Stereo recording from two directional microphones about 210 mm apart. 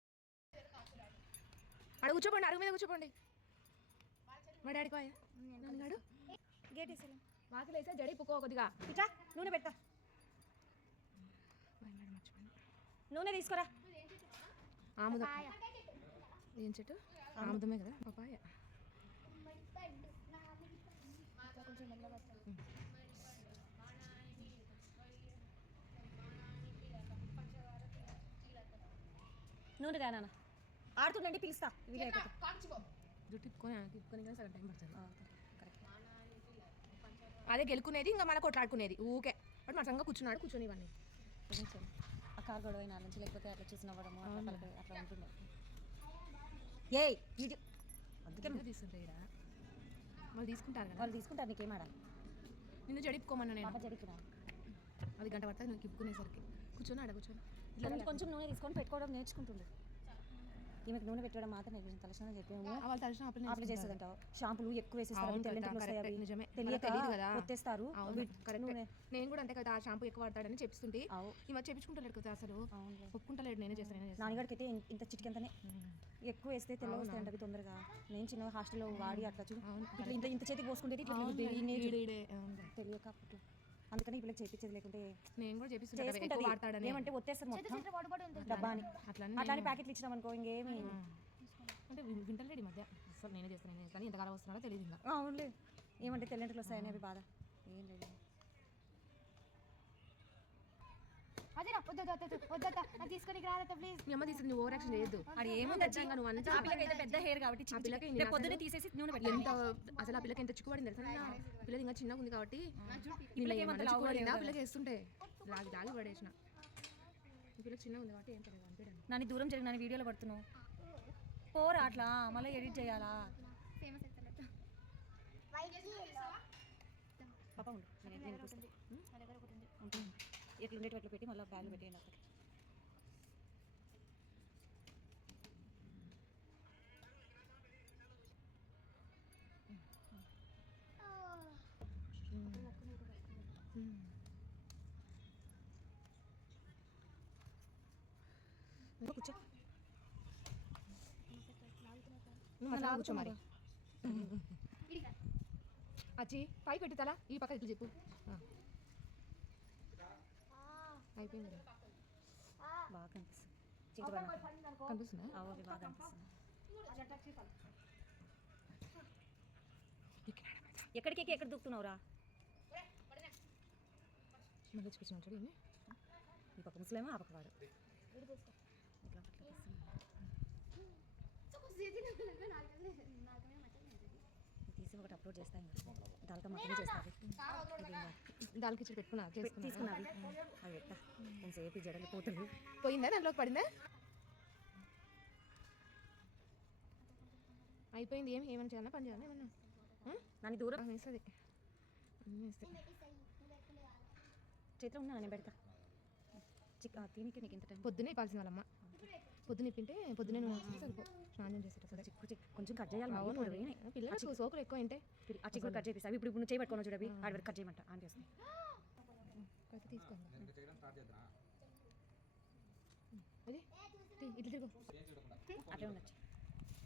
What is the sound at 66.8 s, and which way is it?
Speech, 40° left (ahead or behind).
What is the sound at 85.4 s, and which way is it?
Speech, 40° left (ahead or behind).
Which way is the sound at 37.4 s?
40° left (ahead or behind).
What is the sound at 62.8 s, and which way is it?
Speech, 35° left (ahead or behind).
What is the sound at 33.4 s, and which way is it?
A woman's voice, 45° left (ahead or behind).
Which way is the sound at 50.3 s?
40° left (ahead or behind).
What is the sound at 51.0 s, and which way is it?
Speech, 15° right (ahead or behind).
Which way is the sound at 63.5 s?
15° right (ahead or behind).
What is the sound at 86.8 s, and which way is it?
A woman's voice, 10° right (ahead or behind).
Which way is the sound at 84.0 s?
15° right (ahead or behind).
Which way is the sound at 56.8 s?
55° left (ahead or behind).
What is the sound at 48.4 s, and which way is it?
Speech, 10° right (ahead or behind).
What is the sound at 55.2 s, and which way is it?
Speech, 45° left (ahead or behind).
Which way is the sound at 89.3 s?
10° right (ahead or behind).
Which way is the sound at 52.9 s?
45° left (ahead or behind).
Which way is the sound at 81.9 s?
30° left (ahead or behind).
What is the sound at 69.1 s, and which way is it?
A woman's voice, 45° left (ahead or behind).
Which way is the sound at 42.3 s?
15° right (ahead or behind).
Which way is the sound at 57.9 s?
20° right (ahead or behind).